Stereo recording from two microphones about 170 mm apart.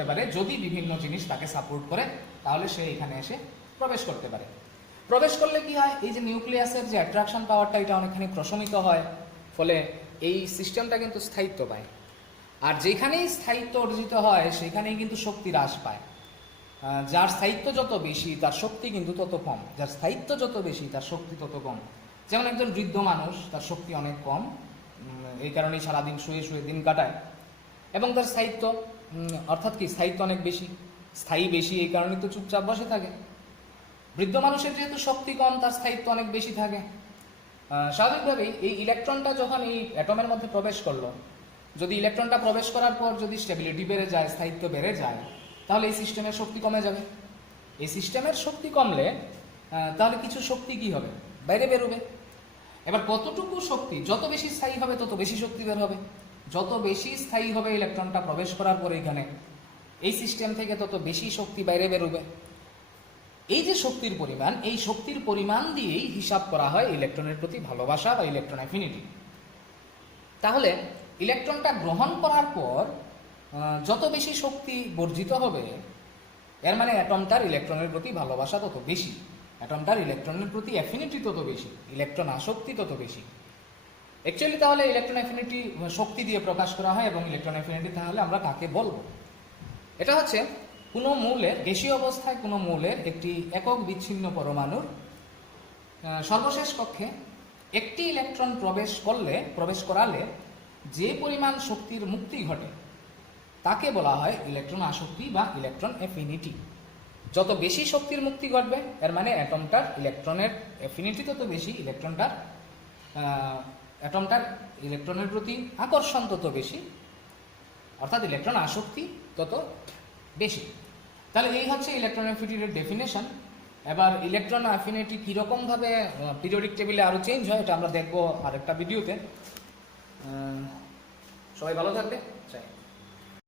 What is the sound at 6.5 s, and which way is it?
A woman's voice, 40° left (ahead or behind).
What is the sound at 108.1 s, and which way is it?
A woman's voice, 45° left (ahead or behind).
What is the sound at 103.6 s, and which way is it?
A woman's voice, 40° left (ahead or behind).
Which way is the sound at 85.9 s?
45° left (ahead or behind).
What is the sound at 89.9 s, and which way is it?
Speech, 60° left (ahead or behind).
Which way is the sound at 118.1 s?
50° left (ahead or behind).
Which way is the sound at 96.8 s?
35° left (ahead or behind).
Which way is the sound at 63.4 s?
35° left (ahead or behind).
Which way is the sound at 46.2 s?
45° left (ahead or behind).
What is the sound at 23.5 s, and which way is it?
A woman's voice, 40° left (ahead or behind).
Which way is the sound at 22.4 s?
40° left (ahead or behind).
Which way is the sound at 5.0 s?
50° left (ahead or behind).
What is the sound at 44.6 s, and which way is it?
A woman's voice, 45° left (ahead or behind).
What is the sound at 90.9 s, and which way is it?
A woman's voice, 45° left (ahead or behind).